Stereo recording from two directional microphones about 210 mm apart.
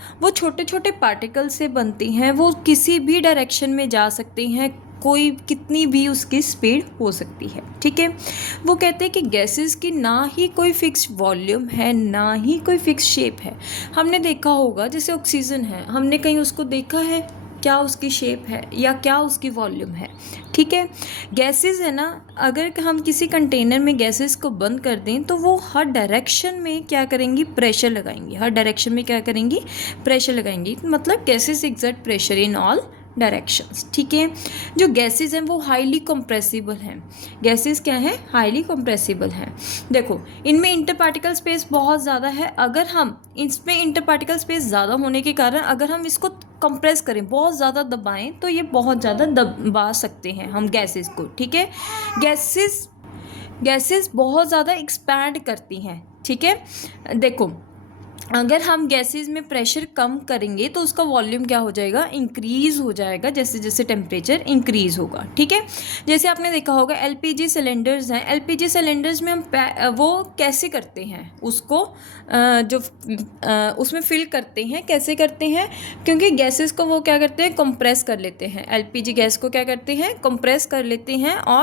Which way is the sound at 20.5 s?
45° left (ahead or behind).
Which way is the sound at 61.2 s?
50° left (ahead or behind).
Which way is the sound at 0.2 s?
45° left (ahead or behind).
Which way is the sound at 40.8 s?
55° left (ahead or behind).